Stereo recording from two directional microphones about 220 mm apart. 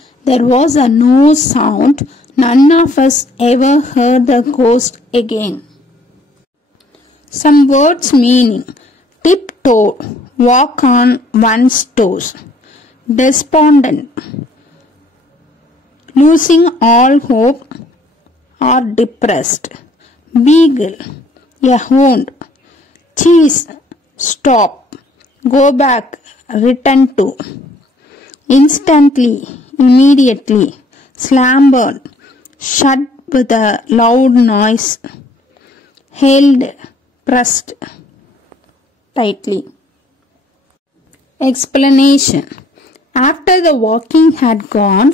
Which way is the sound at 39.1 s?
20° left (ahead or behind).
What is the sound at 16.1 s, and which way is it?
A woman's voice, 35° left (ahead or behind).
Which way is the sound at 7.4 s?
35° left (ahead or behind).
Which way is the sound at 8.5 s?
45° left (ahead or behind).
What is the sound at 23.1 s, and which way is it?
Speech, 35° left (ahead or behind).